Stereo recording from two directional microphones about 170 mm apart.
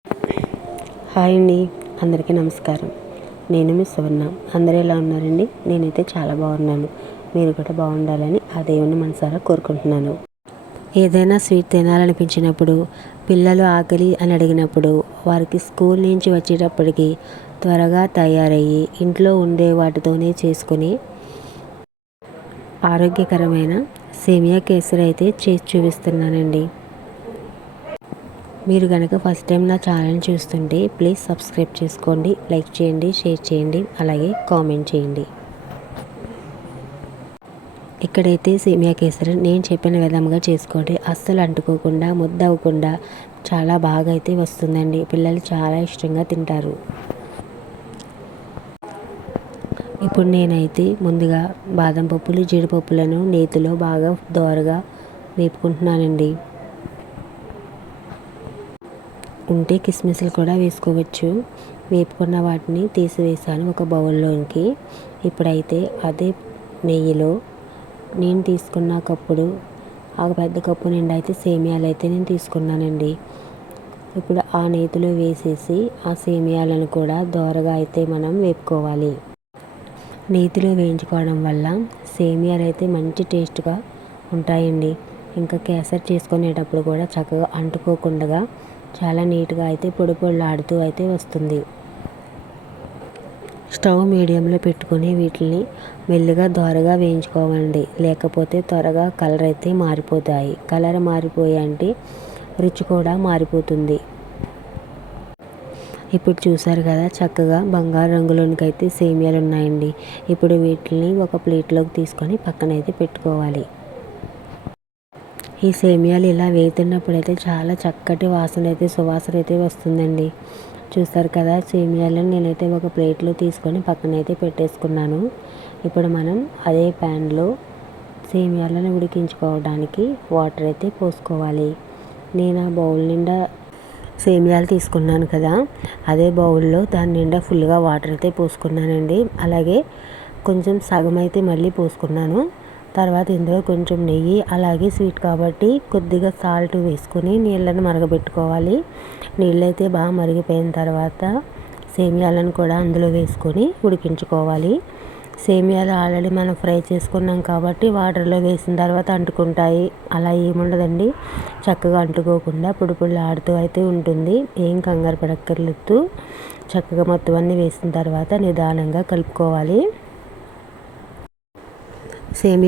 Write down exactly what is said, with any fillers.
Hi అండి, అందరికీ నమస్కారం. నేను మీ సువర్ణ. అందరూ ఎలా ఉన్నారండి? నేనైతే చాలా బాగున్నాను. మీరు కూడా బాగుండాలని ఆ దేవుని మనసారా కోరుకుంటున్నాను. ఏదైనా స్వీట్ తినాలనిపించినప్పుడు, పిల్లలు ఆకలి అని అడిగినప్పుడు, వారికి స్కూల్ నుంచి వచ్చేటప్పటికి త్వరగా తయారయ్యి ఇంట్లో ఉండే వాటితోనే చేసుకుని ఆరోగ్యకరమైన సేమియా కేసరి అయితే చేసి చూపిస్తున్నానండి. మీరు కనుక ఫస్ట్ టైం నా ఛానల్ చూస్తుంటే ప్లీజ్ సబ్స్క్రైబ్ చేసుకోండి, లైక్ చేయండి, షేర్ చేయండి, అలాగే కామెంట్ చేయండి. ఇక్కడైతే సేమియా కేసరి నేను చెప్పిన విధంగా చేసుకోండి. అస్సలు అంటుకోకుండా, ముద్ద అవ్వకుండా చాలా బాగా అయితే వస్తుందండి. పిల్లలు చాలా ఇష్టంగా తింటారు. ఇప్పుడు నేనైతే ముందుగా బాదం పప్పులు, జీడిపప్పులను నేతిలో బాగా దోరగా వేపుకుంటున్నానండి. ఉంటే కిస్మిస్లు కూడా వేసుకోవచ్చు. వేపుకున్న వాటిని తీసివేసాను ఒక బౌల్లోకి. ఇప్పుడైతే అదే నెయ్యిలో నేను తీసుకున్న కప్పుడు ఆ పెద్ద కప్పు నిండా అయితే సేమియాలు అయితే నేను తీసుకున్నానండి. ఇప్పుడు ఆ నేతిలో వేసేసి ఆ సేమియాలను కూడా దోరగా అయితే మనం వేపుకోవాలి. నేతిలో వేయించుకోవడం వల్ల సేమియాలు అయితే మంచి టేస్ట్గా ఉంటాయండి. ఇంకా కేసరి చేసుకునేటప్పుడు కూడా చక్కగా అంటుకోకుండా చాలా నీట్గా అయితే పొడి పొడిలాడుతూ అయితే వస్తుంది. స్టవ్ మీడియంలో పెట్టుకొని వీటిని మెల్లిగా దోరగా వేయించుకోవాలండి. లేకపోతే త్వరగా కలర్ అయితే మారిపోతాయి. కలర్ మారిపోయి అంటే రుచి కూడా మారిపోతుంది. ఇప్పుడు చూసారు కదా, చక్కగా బంగారు రంగులోనికి అయితే సేమియాలు ఉన్నాయండి. ఇప్పుడు వీటిని ఒక ప్లేట్లోకి తీసుకొని పక్కన అయితే పెట్టుకోవాలి. ఈ సేమియాలు ఇలా వేస్తున్నప్పుడు అయితే చాలా చక్కటి వాసన అయితే సువాసన అయితే వస్తుందండి. చూస్తారు కదా, సేమియాలను నేనైతే ఒక ప్లేట్లో తీసుకొని పక్కన అయితే పెట్టేసుకున్నాను. ఇప్పుడు మనం అదే ప్యాన్లో సేమియాలను ఉడికించుకోవడానికి వాటర్ అయితే పోసుకోవాలి. నేను ఆ బౌల్ నిండా సేమియాలు తీసుకున్నాను కదా, అదే బౌల్లో దాని నిండా ఫుల్గా వాటర్ అయితే పోసుకున్నానండి. అలాగే కొంచెం సగం అయితే మళ్ళీ పోసుకున్నాను. తర్వాత ఇందులో కొంచెం నెయ్యి, అలాగే స్వీట్ కాబట్టి కొద్దిగా సాల్ట్ వేసుకొని నీళ్ళను మరగబెట్టుకోవాలి. నీళ్ళైతే బాగా మరిగిపోయిన తర్వాత సేమియాలను కూడా అందులో వేసుకొని ఉడికించుకోవాలి. సేమియాలు ఆల్రెడీ మనం ఫ్రై చేసుకున్నాం కాబట్టి వాటర్లో వేసిన తర్వాత అంటుకుంటాయి. అలా ఏముండదండి, చక్కగా అంటుకోకుండా పొడి పొడి ఆడుతూ అయితే ఉంటుంది. ఏం కంగారు పడక్కర్లేదు. చక్కగా మొత్తం అన్నీ వేసిన తర్వాత నిదానంగా కలుపుకోవాలి. సేమియా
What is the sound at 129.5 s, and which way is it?
A woman's voice, 40° right (ahead or behind).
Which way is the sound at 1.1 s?
30° right (ahead or behind).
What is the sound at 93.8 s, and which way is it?
Speech, 50° right (ahead or behind).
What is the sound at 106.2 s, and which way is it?
Speech, 60° right (ahead or behind).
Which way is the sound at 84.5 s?
40° right (ahead or behind).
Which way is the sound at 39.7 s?
60° right (ahead or behind).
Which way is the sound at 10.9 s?
90° right.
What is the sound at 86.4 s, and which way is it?
Speech, 40° right (ahead or behind).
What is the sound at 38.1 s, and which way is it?
Speech, 85° right.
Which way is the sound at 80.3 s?
50° right (ahead or behind).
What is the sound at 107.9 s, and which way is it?
Speech, 50° right (ahead or behind).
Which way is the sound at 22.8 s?
60° right (ahead or behind).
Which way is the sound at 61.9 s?
45° right (ahead or behind).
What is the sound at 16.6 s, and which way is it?
A woman's voice, 60° right (ahead or behind).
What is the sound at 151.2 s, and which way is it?
A woman's voice, 35° right (ahead or behind).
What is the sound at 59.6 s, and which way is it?
Speech, 55° right (ahead or behind).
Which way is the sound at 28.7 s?
60° right (ahead or behind).